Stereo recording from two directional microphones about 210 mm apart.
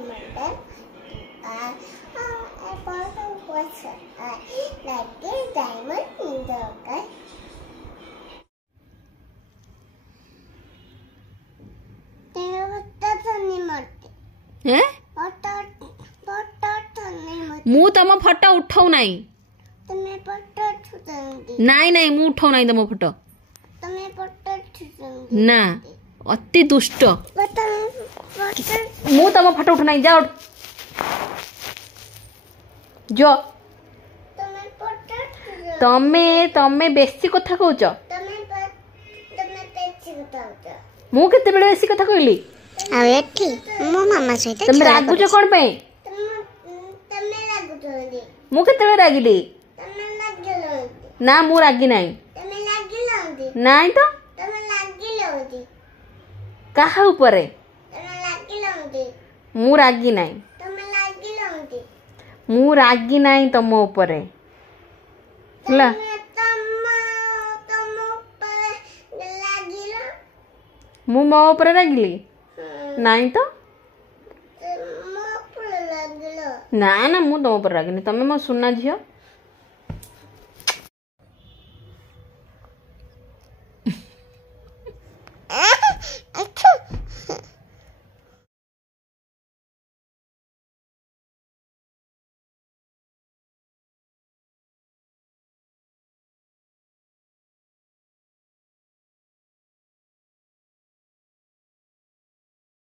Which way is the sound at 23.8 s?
20° right (ahead or behind).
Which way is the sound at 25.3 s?
40° right (ahead or behind).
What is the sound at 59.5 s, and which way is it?
A woman's voice, 10° left (ahead or behind).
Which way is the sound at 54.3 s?
25° right (ahead or behind).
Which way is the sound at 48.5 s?
10° left (ahead or behind).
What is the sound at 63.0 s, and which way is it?
A woman's voice, 15° left (ahead or behind).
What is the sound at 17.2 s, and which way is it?
A child's voice, 40° right (ahead or behind).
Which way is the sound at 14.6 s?
35° right (ahead or behind).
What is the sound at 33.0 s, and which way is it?
Speech, 15° left (ahead or behind).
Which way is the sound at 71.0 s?
10° left (ahead or behind).